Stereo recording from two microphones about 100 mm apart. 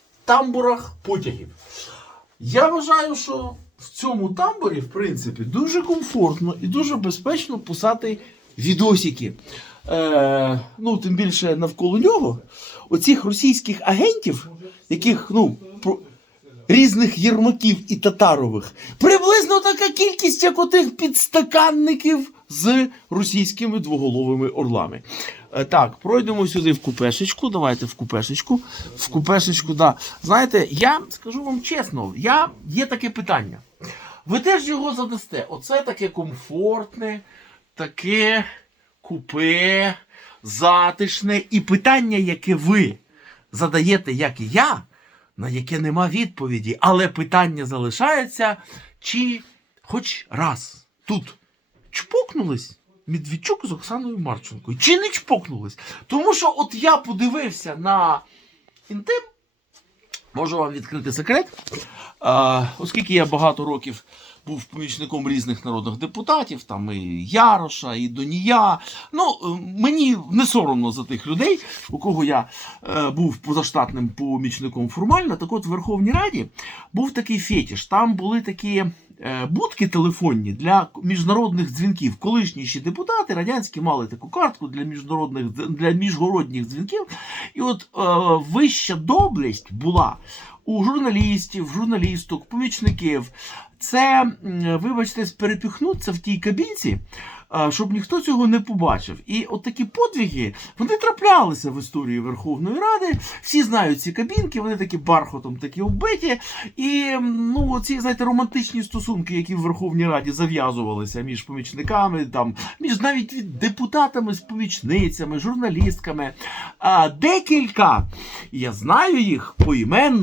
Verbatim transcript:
тамбурах потягів. Я вважаю, що в цьому тамбурі, в принципі, дуже комфортно і дуже безпечно писати відосики. Е, ну, тим більше навколо нього оцих російських агентів, яких, ну, про, різних Єрмаків і Татарових, приблизно така кількість, як отих підстаканників з російськими двоголовими орлами. Е, так, пройдемо сюди в купешечку, давайте в купешечку. В купешечку, да. Знаєте, я скажу вам чесно, я, є таке питання. Ви теж його задасте. Оце таке комфортне, таке купе, затишне. І питання, яке ви задаєте, як і я, на яке нема відповіді. Але питання залишається, чи хоч раз тут чпокнулись Медведчук з Оксаною Марченкою? Чи не чпокнулись? Тому що от я подивився на Інтим, можу вам відкрити секрет, а, оскільки я багато років був помічником різних народних депутатів, там і Яроша, і Донія. Ну, мені не соромно за тих людей, у кого я е, був позаштатним помічником формально. Так от в Верховній Раді був такий фетиш. Там були такі е, будки телефонні для міжнародних дзвінків. Колишні ще депутати радянські мали таку картку для міжнародних, для міжгородніх дзвінків. І от е, вища доблесть була у журналістів, журналісток, помічників. Це, вибачте, перепіхнутися в тій кабінці, щоб ніхто цього не побачив. І от такі подвиги, вони траплялися в історії Верховної Ради. Всі знають ці кабінки, вони такі бархотом, такі оббиті. І, ну, ці, знаєте, романтичні стосунки, які в Верховній Раді зав'язувалися між помічниками, там, між навіть від депутатами з помічницями, журналістками. А декілька, я знаю їх поіменно,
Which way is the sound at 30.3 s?
35° right (ahead or behind).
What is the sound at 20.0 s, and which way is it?
Speech, 30° left (ahead or behind).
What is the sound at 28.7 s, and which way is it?
Speech, 45° right (ahead or behind).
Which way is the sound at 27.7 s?
20° right (ahead or behind).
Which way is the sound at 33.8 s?
30° right (ahead or behind).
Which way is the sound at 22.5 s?
10° left (ahead or behind).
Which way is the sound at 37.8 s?
5° left (ahead or behind).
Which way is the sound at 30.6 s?
10° right (ahead or behind).